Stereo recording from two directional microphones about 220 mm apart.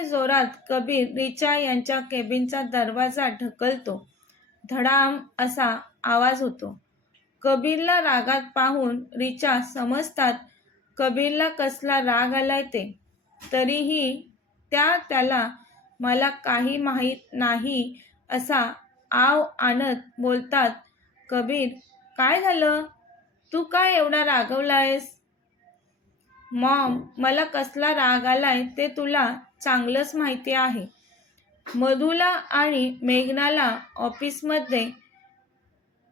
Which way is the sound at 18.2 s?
10° left (ahead or behind).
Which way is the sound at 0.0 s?
10° left (ahead or behind).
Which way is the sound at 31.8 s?
10° left (ahead or behind).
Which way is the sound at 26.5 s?
10° left (ahead or behind).